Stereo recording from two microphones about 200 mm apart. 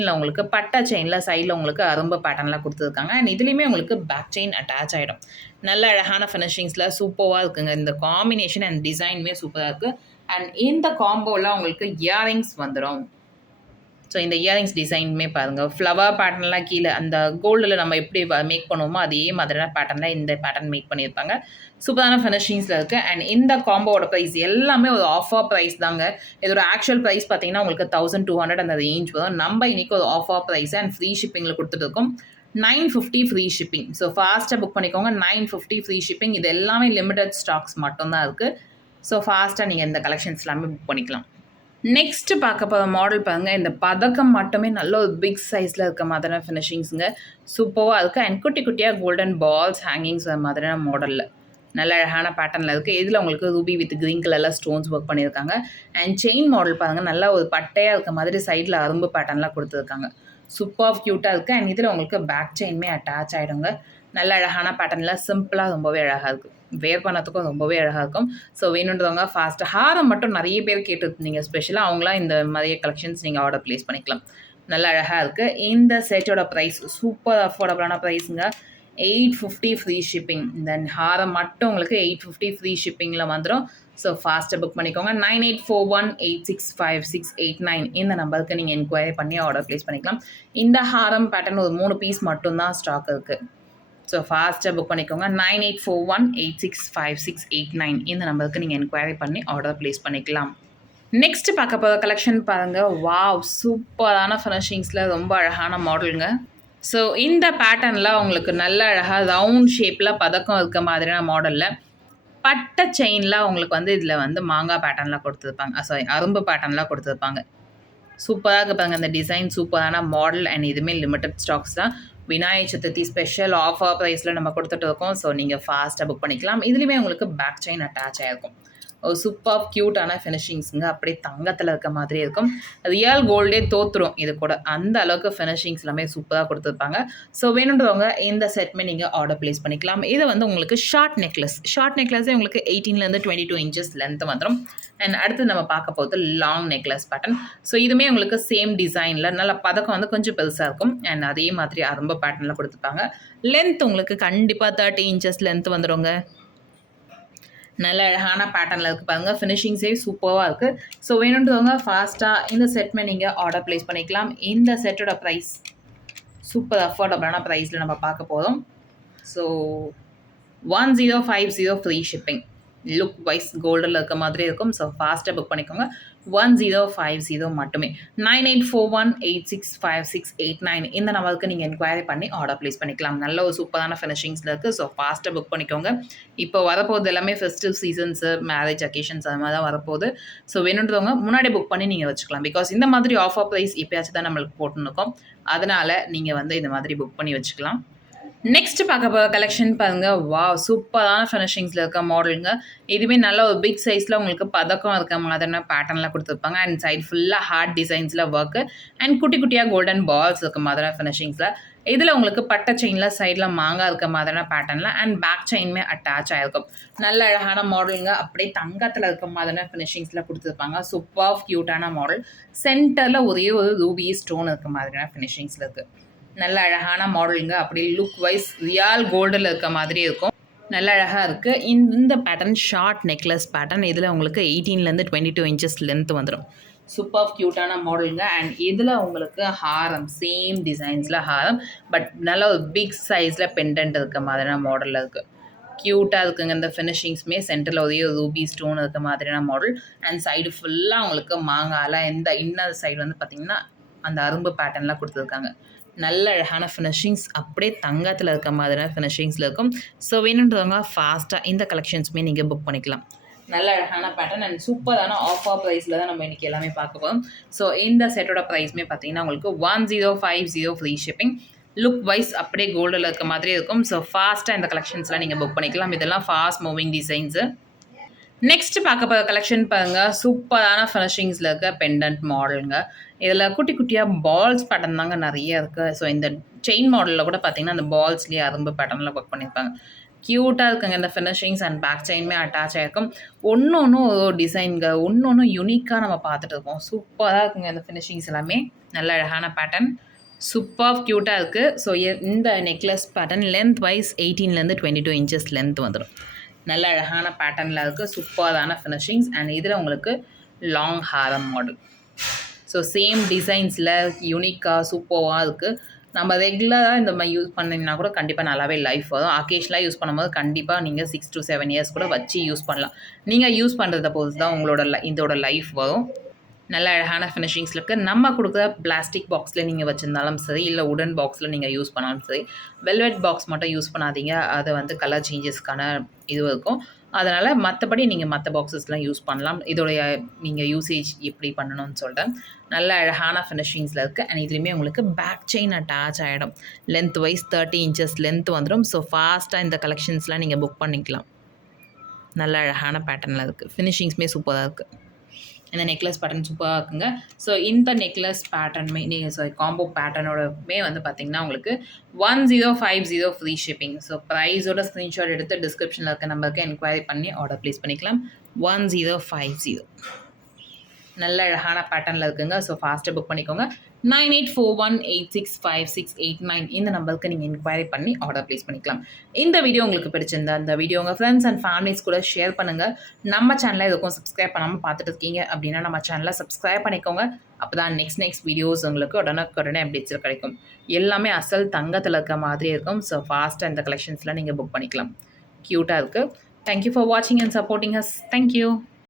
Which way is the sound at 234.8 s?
55° right (ahead or behind).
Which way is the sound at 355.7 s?
30° right (ahead or behind).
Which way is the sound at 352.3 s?
50° right (ahead or behind).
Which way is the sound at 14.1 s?
5° right (ahead or behind).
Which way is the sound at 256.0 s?
20° right (ahead or behind).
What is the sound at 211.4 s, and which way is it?
Speech, 10° right (ahead or behind).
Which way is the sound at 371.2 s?
15° right (ahead or behind).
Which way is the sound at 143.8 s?
10° right (ahead or behind).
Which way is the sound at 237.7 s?
15° right (ahead or behind).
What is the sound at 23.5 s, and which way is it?
Speech, 5° right (ahead or behind).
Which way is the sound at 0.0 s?
10° right (ahead or behind).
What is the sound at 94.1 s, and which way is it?
Speech, 5° right (ahead or behind).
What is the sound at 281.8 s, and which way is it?
A woman's voice, 5° right (ahead or behind).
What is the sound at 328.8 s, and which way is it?
Speech, 10° right (ahead or behind).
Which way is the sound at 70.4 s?
10° right (ahead or behind).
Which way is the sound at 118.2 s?
5° right (ahead or behind).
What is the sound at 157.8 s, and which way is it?
Speech, 35° right (ahead or behind).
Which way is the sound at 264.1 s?
20° right (ahead or behind).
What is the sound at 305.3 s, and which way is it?
Speech, 50° right (ahead or behind).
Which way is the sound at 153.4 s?
35° right (ahead or behind).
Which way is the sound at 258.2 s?
45° right (ahead or behind).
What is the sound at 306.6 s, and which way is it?
Speech, 30° right (ahead or behind).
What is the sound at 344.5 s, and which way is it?
Speech, 40° right (ahead or behind).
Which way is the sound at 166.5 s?
10° right (ahead or behind).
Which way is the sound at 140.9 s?
50° right (ahead or behind).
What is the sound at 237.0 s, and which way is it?
Speech, 30° right (ahead or behind).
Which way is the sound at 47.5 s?
5° right (ahead or behind).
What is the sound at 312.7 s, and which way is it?
Speech, 5° right (ahead or behind).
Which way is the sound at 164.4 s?
5° right (ahead or behind).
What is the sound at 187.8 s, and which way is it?
A woman's voice, 5° right (ahead or behind).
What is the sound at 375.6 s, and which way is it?
Speech, 30° right (ahead or behind).